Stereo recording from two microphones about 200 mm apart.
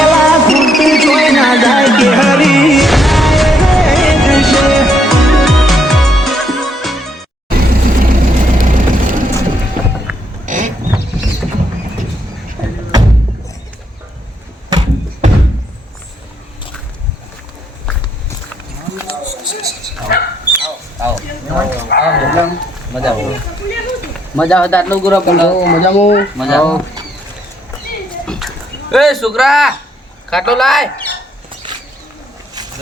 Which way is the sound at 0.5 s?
Centre (ahead or behind).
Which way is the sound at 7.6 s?
45° right (ahead or behind).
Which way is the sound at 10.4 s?
40° right (ahead or behind).